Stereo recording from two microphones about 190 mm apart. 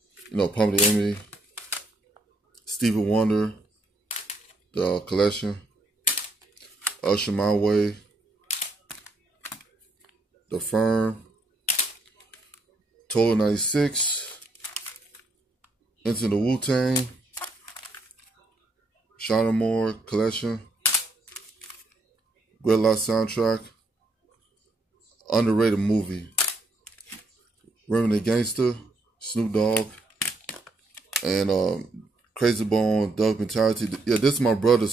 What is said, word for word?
you know, Public Enemy, Stevie Wonder, the uh, collection, Usher My Way, The Firm, Total ninety-six, Into the Wu-Tang, Shauna Moore collection, Gridlock soundtrack, underrated movie, Remy the Gangster, Snoop Dogg, and um, Crazy Bone, Doug Mentality. Yeah, this is my brother's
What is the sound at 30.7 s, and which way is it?
Typing, centre (ahead or behind).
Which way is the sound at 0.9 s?
5° left (ahead or behind).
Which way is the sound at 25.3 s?
Centre (ahead or behind).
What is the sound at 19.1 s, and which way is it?
Speech, 5° left (ahead or behind).